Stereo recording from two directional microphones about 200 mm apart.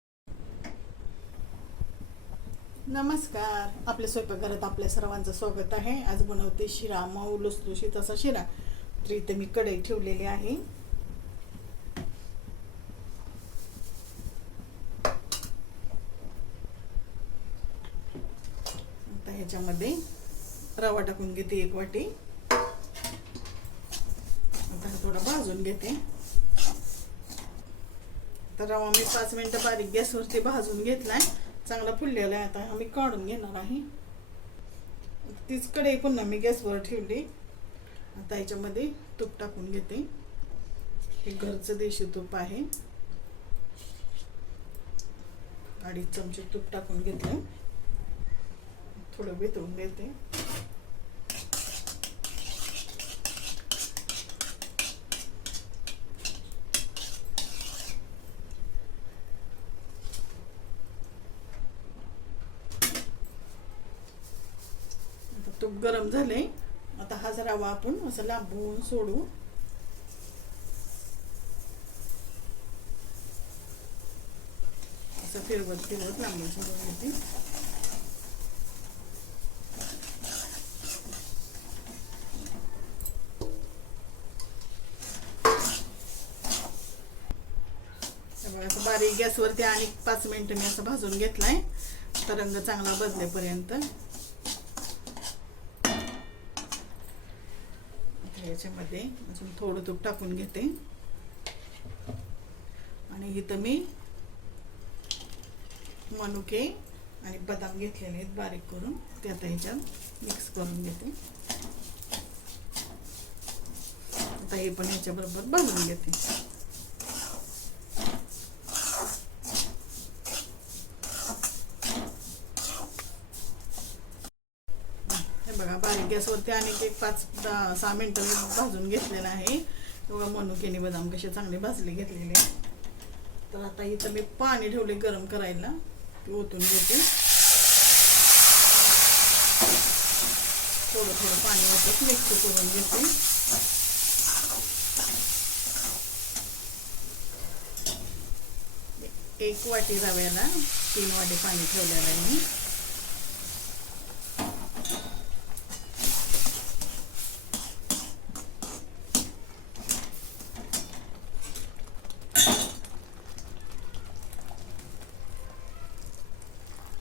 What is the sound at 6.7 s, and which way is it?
A woman's voice, 25° right (ahead or behind).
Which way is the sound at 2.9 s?
20° right (ahead or behind).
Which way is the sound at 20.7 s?
50° right (ahead or behind).